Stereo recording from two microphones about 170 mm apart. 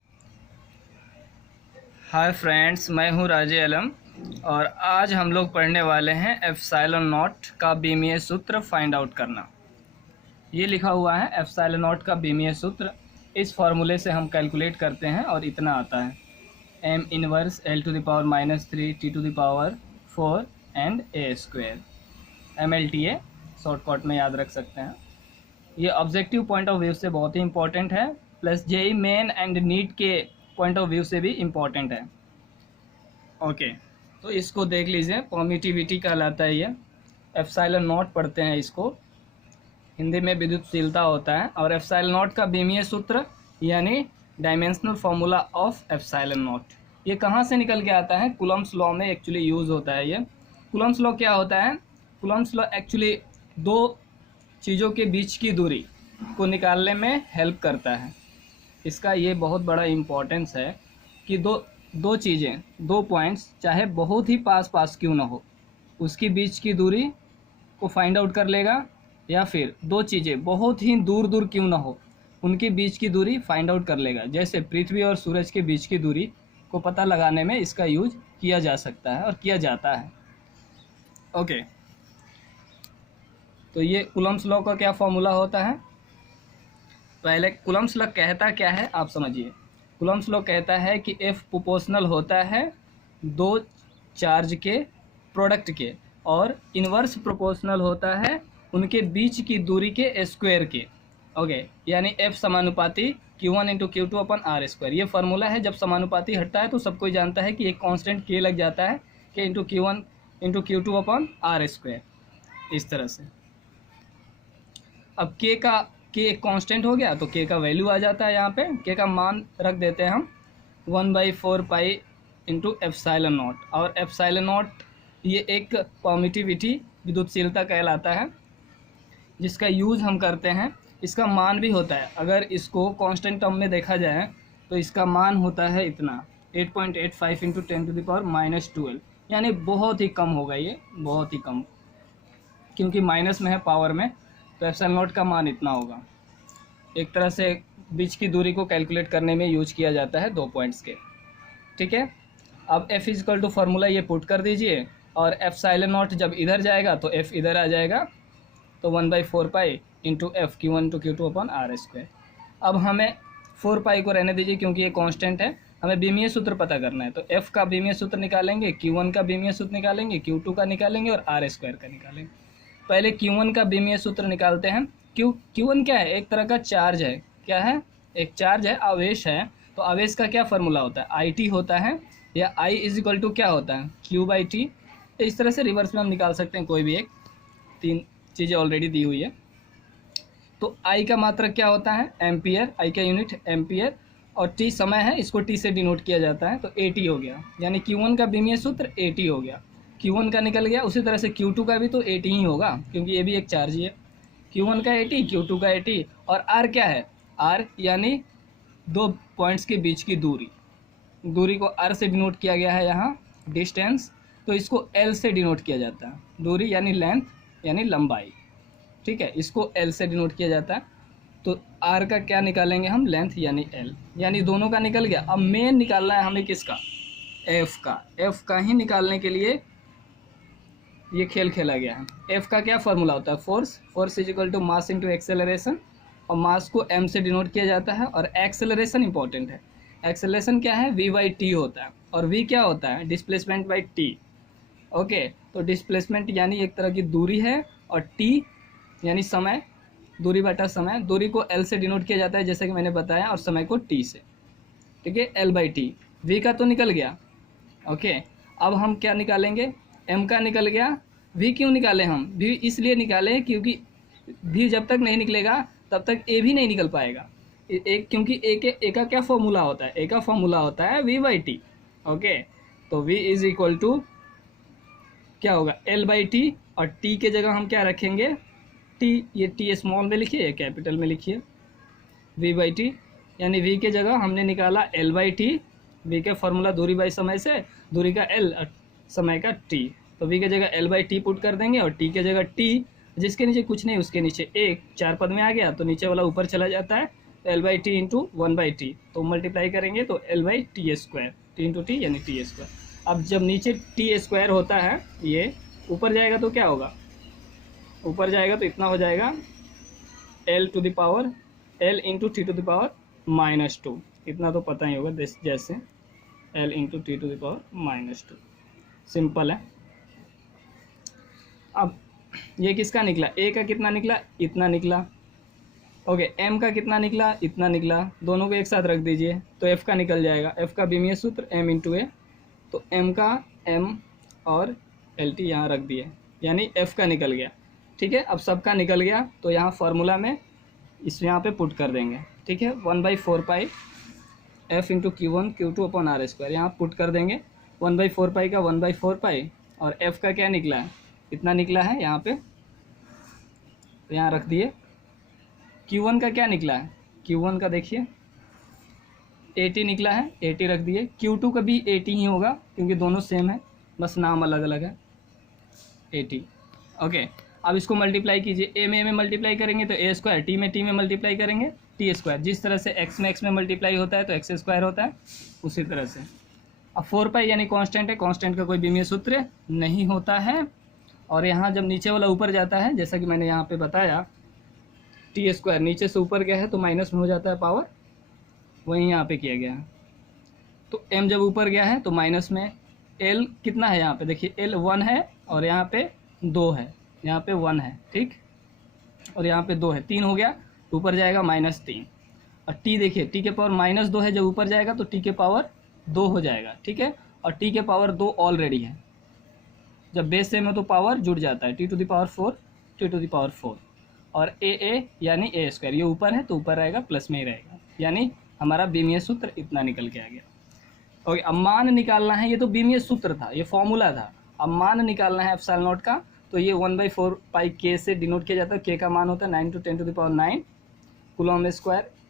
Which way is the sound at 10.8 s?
25° left (ahead or behind).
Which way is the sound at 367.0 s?
25° left (ahead or behind).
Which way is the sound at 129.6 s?
20° left (ahead or behind).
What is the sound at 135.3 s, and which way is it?
Speech, 25° left (ahead or behind).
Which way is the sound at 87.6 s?
25° left (ahead or behind).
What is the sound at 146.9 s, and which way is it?
Speech, 25° left (ahead or behind).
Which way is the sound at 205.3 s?
25° left (ahead or behind).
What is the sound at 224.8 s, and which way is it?
Speech, 25° left (ahead or behind).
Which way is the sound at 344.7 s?
25° left (ahead or behind).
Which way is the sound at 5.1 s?
10° left (ahead or behind).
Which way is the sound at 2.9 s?
5° left (ahead or behind).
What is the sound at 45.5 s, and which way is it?
Speech, 20° left (ahead or behind).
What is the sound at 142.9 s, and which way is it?
Speech, 20° left (ahead or behind).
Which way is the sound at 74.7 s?
20° left (ahead or behind).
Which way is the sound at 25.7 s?
20° left (ahead or behind).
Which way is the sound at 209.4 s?
25° left (ahead or behind).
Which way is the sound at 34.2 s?
15° left (ahead or behind).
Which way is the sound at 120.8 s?
20° left (ahead or behind).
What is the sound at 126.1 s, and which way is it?
Speech, 25° left (ahead or behind).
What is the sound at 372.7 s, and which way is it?
Speech, 20° left (ahead or behind).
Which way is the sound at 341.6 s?
25° left (ahead or behind).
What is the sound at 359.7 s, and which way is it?
Speech, 30° left (ahead or behind).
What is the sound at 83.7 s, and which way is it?
Speech, 20° left (ahead or behind).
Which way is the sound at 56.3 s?
25° left (ahead or behind).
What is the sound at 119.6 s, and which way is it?
Speech, 55° left (ahead or behind).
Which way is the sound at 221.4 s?
25° left (ahead or behind).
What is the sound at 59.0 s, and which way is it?
Speech, 25° left (ahead or behind).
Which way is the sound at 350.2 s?
25° left (ahead or behind).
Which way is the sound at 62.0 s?
20° left (ahead or behind).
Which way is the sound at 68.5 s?
20° left (ahead or behind).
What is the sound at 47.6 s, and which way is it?
Speech, 30° left (ahead or behind).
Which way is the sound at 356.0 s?
20° left (ahead or behind).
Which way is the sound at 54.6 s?
25° left (ahead or behind).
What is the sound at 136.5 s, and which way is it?
Speech, 25° left (ahead or behind).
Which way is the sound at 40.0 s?
20° left (ahead or behind).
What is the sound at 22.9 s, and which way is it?
Speech, 20° left (ahead or behind).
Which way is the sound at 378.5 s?
25° left (ahead or behind).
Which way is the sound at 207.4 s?
25° left (ahead or behind).